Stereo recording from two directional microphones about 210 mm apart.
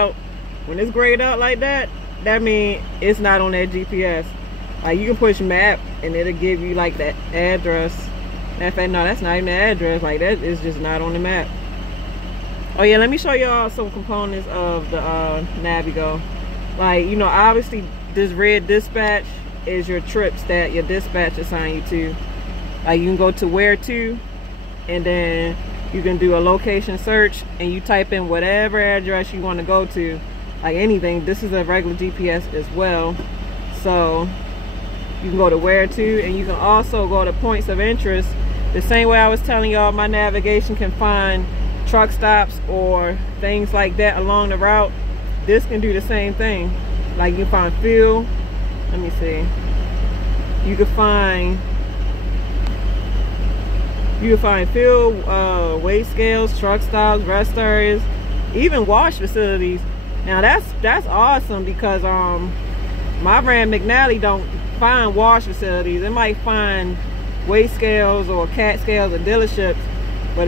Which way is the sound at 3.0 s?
45° left (ahead or behind).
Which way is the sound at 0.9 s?
40° left (ahead or behind).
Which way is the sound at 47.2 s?
40° left (ahead or behind).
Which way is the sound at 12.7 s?
45° left (ahead or behind).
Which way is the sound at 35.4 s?
35° left (ahead or behind).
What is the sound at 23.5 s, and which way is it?
Speech, 45° left (ahead or behind).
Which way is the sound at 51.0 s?
40° left (ahead or behind).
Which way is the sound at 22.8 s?
45° left (ahead or behind).